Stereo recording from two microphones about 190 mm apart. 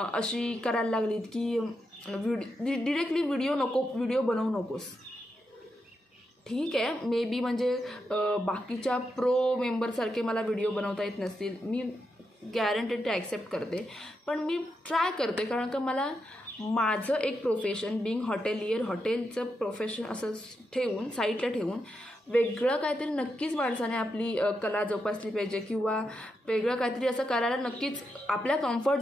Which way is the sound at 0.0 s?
5° left (ahead or behind).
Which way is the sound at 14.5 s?
5° left (ahead or behind).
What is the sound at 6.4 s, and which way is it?
A woman's voice, centre (ahead or behind).